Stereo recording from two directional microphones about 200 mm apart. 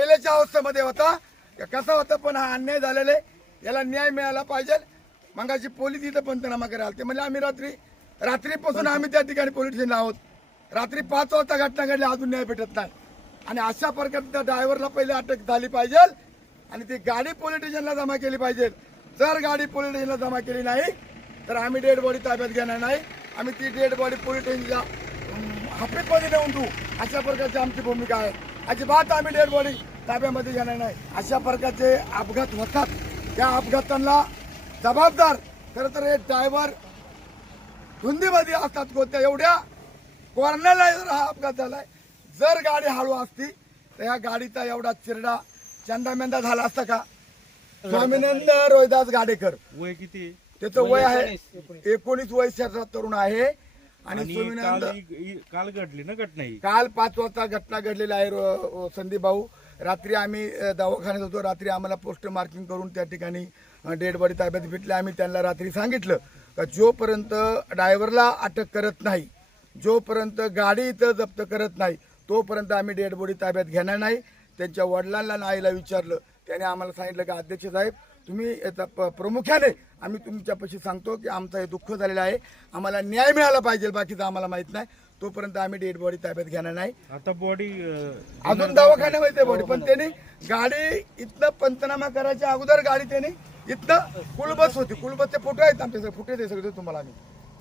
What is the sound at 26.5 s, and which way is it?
Speech, 45° left (ahead or behind).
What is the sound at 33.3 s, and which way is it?
A man's voice, 10° right (ahead or behind).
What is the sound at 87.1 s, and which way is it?
Speech, 60° right (ahead or behind).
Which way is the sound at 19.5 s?
5° right (ahead or behind).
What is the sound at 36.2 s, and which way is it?
Speech, 30° right (ahead or behind).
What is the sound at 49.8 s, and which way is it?
Speech, 60° right (ahead or behind).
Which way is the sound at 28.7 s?
10° right (ahead or behind).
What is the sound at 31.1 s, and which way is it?
Speech, 10° left (ahead or behind).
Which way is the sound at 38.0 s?
15° right (ahead or behind).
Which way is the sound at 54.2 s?
65° right (ahead or behind).